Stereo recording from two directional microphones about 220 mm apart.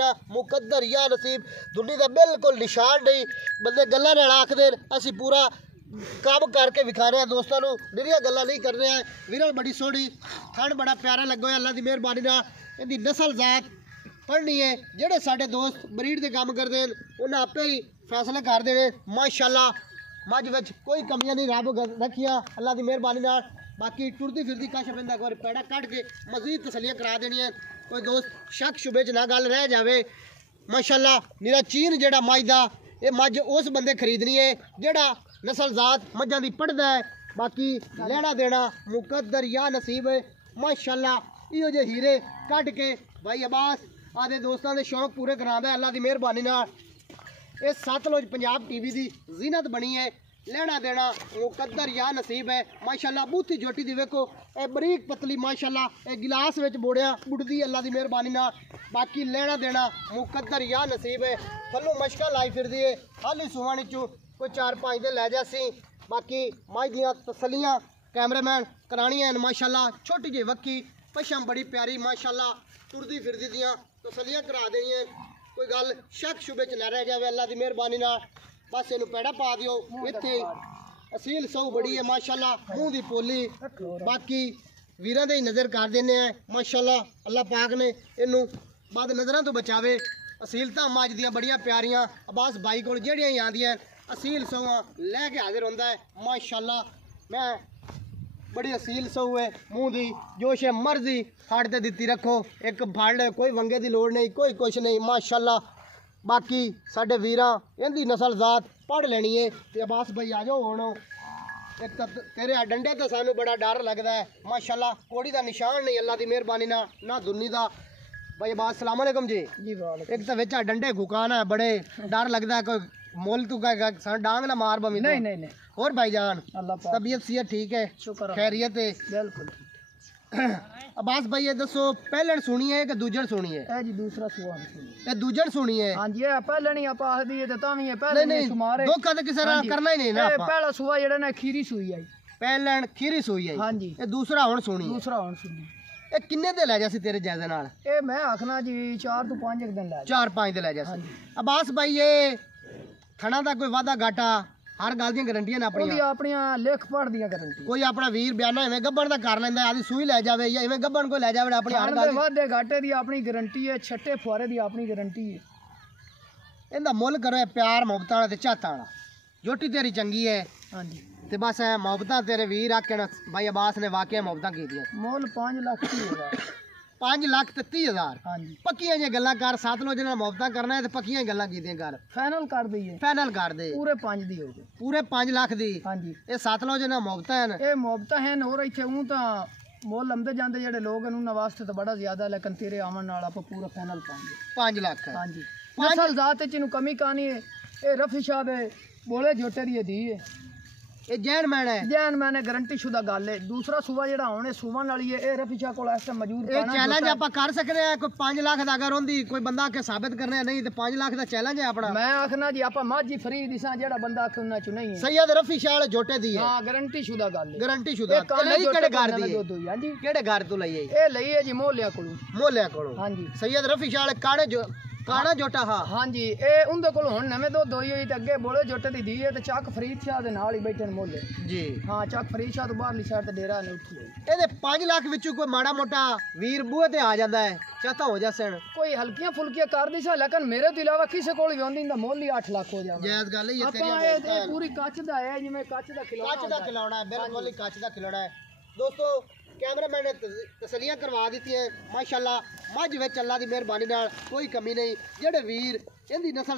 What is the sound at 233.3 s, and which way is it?
A man's voice, 15° right (ahead or behind).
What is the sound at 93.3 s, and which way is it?
Speech, 50° right (ahead or behind).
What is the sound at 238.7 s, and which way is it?
A man's voice, 15° right (ahead or behind).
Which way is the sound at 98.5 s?
15° left (ahead or behind).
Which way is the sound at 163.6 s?
15° right (ahead or behind).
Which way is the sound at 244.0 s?
25° right (ahead or behind).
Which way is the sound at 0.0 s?
30° right (ahead or behind).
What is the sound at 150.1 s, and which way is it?
A man's voice, centre (ahead or behind).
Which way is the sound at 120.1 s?
Centre (ahead or behind).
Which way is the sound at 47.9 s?
35° left (ahead or behind).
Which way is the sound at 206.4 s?
5° left (ahead or behind).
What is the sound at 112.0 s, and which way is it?
Speech, 50° left (ahead or behind).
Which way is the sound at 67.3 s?
5° right (ahead or behind).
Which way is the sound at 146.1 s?
5° left (ahead or behind).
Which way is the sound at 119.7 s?
20° right (ahead or behind).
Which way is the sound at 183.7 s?
15° right (ahead or behind).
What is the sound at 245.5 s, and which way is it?
Speech, 35° left (ahead or behind).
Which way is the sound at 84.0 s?
45° right (ahead or behind).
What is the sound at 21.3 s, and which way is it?
Speech, 25° right (ahead or behind).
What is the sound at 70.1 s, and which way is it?
A man's voice, 60° right (ahead or behind).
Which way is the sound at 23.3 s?
40° right (ahead or behind).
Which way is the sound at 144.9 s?
10° right (ahead or behind).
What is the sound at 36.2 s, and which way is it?
Speech, 5° right (ahead or behind).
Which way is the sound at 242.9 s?
55° right (ahead or behind).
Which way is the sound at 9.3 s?
45° right (ahead or behind).